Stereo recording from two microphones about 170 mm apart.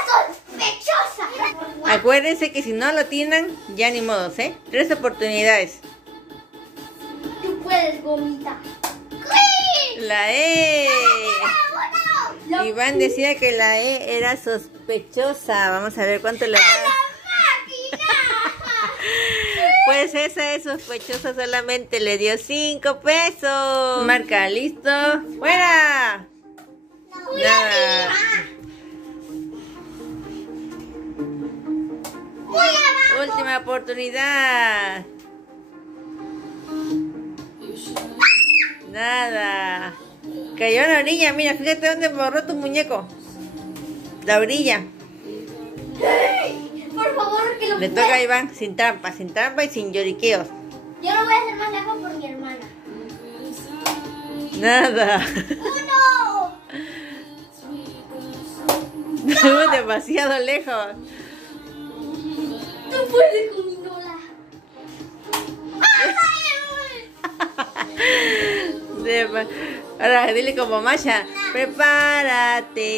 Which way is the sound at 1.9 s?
Centre (ahead or behind).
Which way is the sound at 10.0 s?
Centre (ahead or behind).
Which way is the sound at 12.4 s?
Centre (ahead or behind).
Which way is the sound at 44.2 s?
5° right (ahead or behind).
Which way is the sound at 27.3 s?
Centre (ahead or behind).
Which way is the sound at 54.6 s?
5° right (ahead or behind).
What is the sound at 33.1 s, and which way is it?
Speech, centre (ahead or behind).